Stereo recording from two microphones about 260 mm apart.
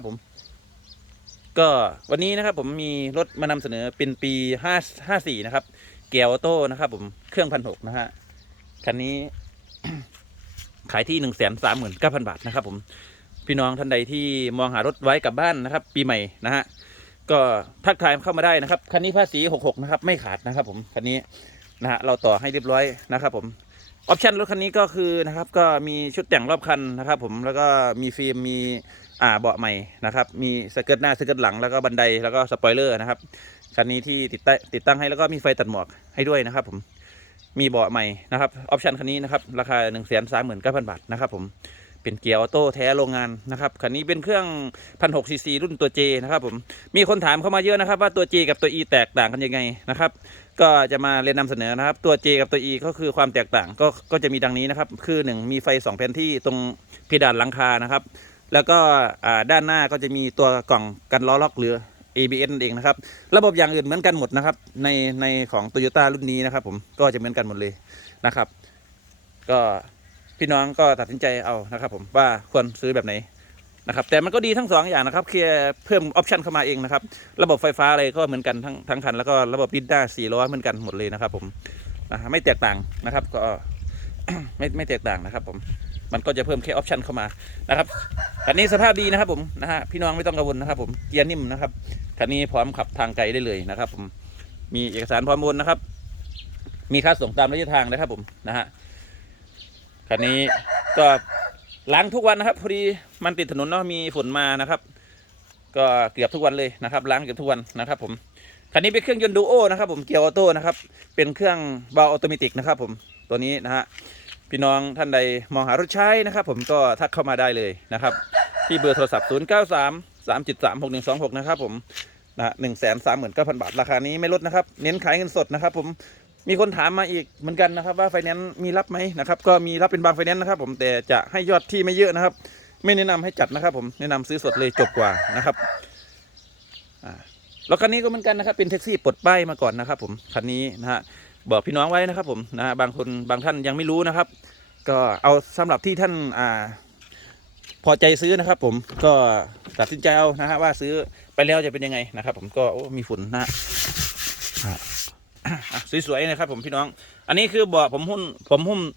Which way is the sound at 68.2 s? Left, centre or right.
Centre.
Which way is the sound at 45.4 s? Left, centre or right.
Centre.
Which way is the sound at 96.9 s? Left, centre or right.
Centre.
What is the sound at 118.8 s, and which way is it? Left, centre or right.
Speech, centre.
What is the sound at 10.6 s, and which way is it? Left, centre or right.
Speech, centre.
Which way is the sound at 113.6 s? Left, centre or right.
Centre.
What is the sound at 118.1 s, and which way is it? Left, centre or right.
Chicken, right.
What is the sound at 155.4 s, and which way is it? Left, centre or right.
A man's voice, centre.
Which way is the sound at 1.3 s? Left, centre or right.
Centre.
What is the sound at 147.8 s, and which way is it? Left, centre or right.
Speech, centre.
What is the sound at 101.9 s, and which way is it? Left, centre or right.
A man's voice, centre.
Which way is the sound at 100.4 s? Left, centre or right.
Right.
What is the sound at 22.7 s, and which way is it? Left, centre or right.
Speech, centre.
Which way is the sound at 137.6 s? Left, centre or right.
Centre.